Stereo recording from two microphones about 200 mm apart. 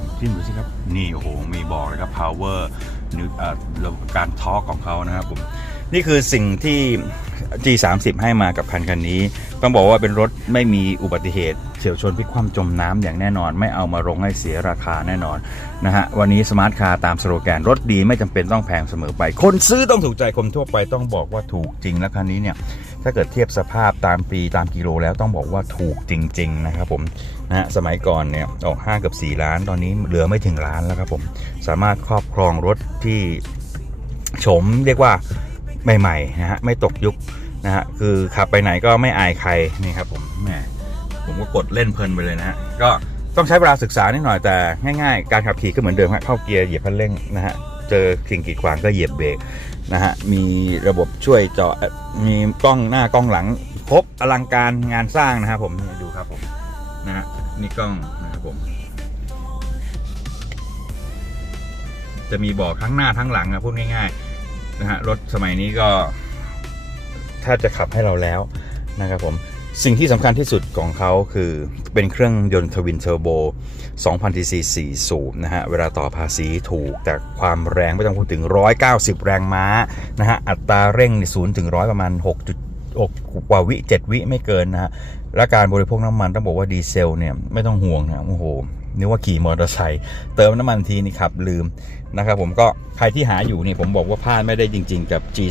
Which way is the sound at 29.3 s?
Centre (ahead or behind).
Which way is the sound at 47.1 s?
Centre (ahead or behind).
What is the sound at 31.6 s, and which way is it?
Speech, 10° right (ahead or behind).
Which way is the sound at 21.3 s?
Centre (ahead or behind).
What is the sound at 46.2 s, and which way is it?
Speech, centre (ahead or behind).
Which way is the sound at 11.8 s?
20° left (ahead or behind).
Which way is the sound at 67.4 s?
10° left (ahead or behind).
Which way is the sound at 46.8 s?
15° left (ahead or behind).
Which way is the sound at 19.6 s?
25° left (ahead or behind).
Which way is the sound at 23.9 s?
10° left (ahead or behind).